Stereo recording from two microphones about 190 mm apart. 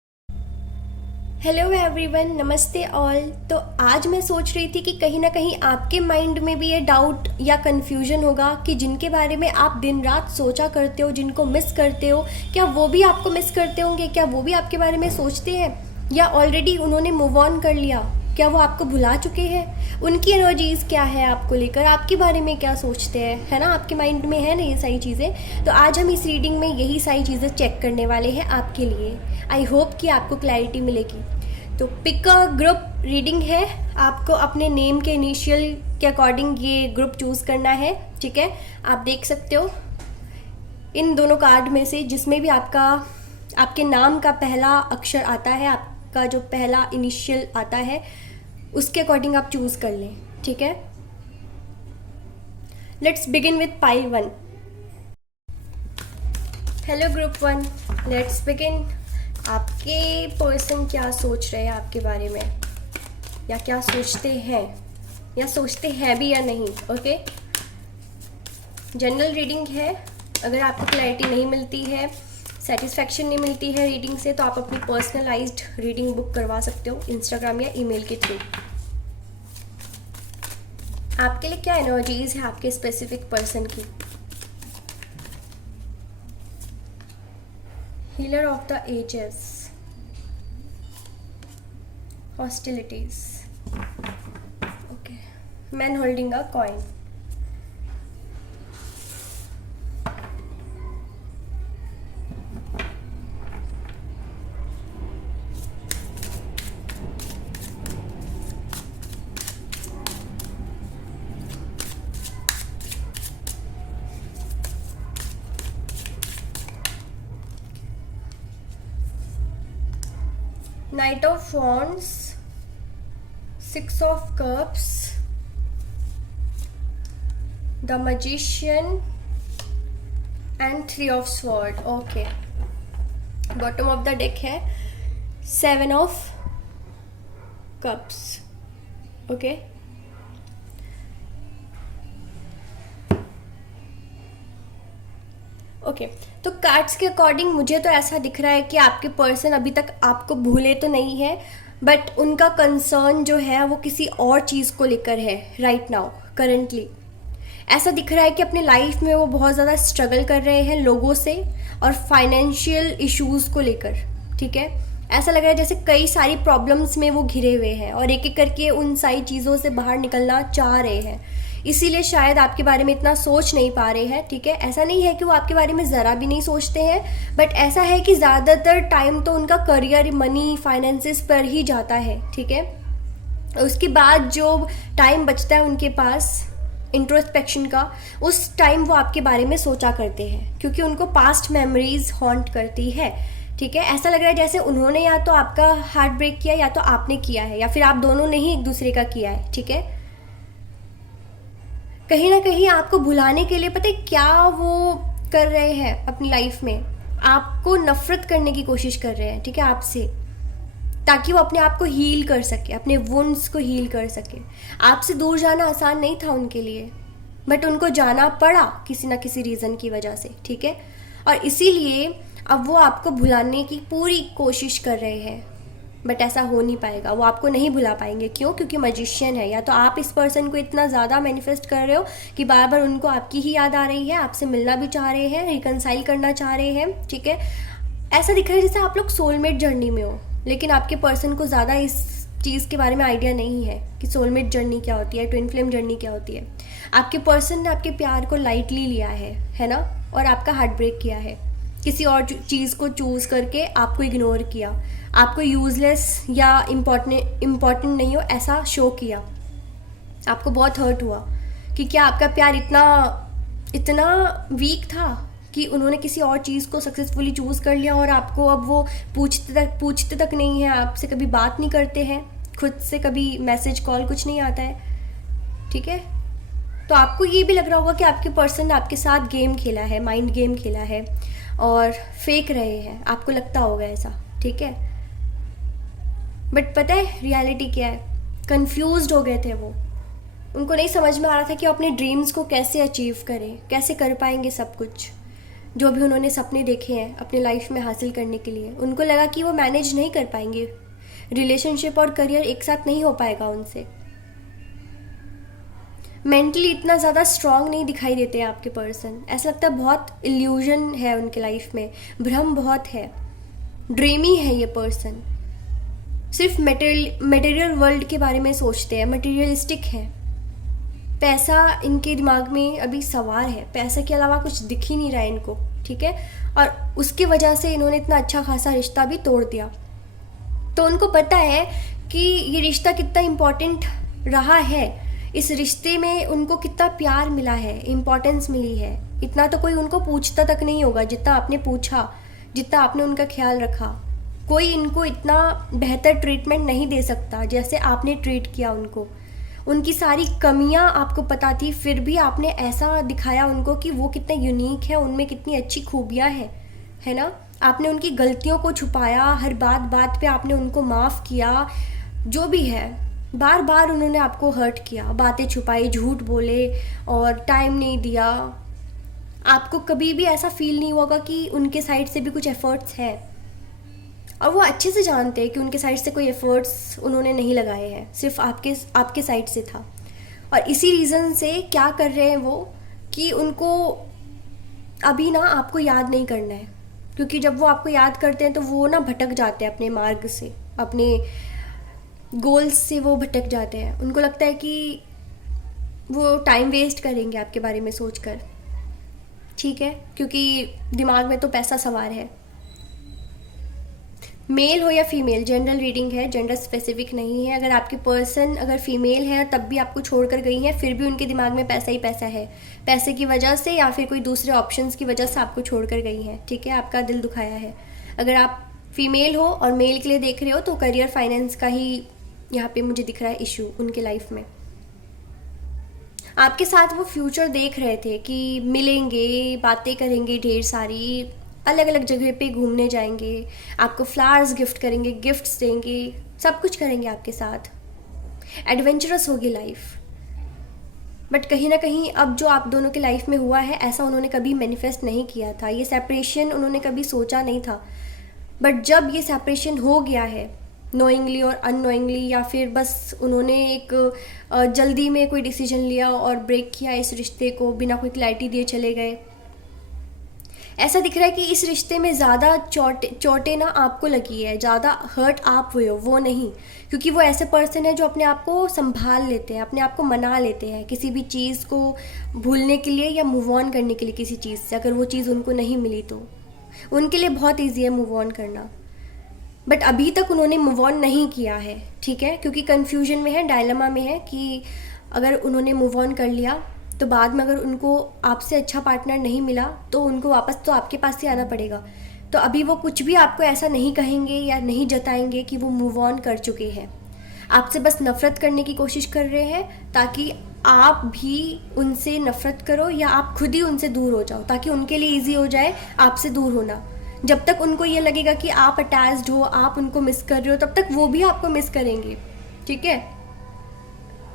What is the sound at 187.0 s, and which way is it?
A woman's voice, 50° left (ahead or behind).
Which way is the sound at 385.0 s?
50° left (ahead or behind).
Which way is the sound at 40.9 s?
45° left (ahead or behind).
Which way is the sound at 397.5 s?
50° left (ahead or behind).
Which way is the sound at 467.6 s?
50° left (ahead or behind).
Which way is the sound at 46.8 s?
45° left (ahead or behind).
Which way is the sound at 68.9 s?
55° left (ahead or behind).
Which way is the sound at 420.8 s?
50° left (ahead or behind).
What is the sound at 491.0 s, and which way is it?
A woman's voice, 50° left (ahead or behind).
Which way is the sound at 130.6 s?
55° left (ahead or behind).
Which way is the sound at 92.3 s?
55° left (ahead or behind).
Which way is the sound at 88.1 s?
55° left (ahead or behind).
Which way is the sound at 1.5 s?
40° left (ahead or behind).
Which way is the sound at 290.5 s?
45° left (ahead or behind).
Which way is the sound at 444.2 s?
50° left (ahead or behind).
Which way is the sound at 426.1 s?
55° left (ahead or behind).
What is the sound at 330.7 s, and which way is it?
Speech, 50° left (ahead or behind).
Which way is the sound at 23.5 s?
45° left (ahead or behind).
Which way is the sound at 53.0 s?
40° left (ahead or behind).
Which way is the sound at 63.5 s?
55° left (ahead or behind).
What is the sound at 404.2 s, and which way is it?
A woman's voice, 50° left (ahead or behind).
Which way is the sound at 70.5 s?
55° left (ahead or behind).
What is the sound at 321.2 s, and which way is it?
A woman's voice, 45° left (ahead or behind).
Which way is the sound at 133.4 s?
50° left (ahead or behind).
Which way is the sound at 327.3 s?
50° left (ahead or behind).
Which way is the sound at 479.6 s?
50° left (ahead or behind).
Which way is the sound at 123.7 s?
55° left (ahead or behind).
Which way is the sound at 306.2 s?
50° left (ahead or behind).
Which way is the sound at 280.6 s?
50° left (ahead or behind).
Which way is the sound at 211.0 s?
50° left (ahead or behind).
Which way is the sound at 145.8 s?
30° left (ahead or behind).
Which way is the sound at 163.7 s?
45° left (ahead or behind).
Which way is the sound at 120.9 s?
55° left (ahead or behind).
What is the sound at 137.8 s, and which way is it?
A woman's voice, 40° left (ahead or behind).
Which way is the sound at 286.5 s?
50° left (ahead or behind).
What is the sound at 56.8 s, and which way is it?
A woman's voice, 55° left (ahead or behind).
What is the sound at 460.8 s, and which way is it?
Speech, 50° left (ahead or behind).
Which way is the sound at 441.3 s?
50° left (ahead or behind).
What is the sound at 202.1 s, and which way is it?
A woman's voice, 50° left (ahead or behind).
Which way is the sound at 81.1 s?
55° left (ahead or behind).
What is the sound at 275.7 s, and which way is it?
A woman's voice, 50° left (ahead or behind).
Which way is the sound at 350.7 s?
50° left (ahead or behind).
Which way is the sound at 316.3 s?
50° left (ahead or behind).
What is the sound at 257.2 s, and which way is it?
A woman's voice, 50° left (ahead or behind).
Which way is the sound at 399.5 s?
50° left (ahead or behind).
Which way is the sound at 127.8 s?
55° left (ahead or behind).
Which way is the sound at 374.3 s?
50° left (ahead or behind).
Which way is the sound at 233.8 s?
50° left (ahead or behind).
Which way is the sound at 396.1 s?
55° left (ahead or behind).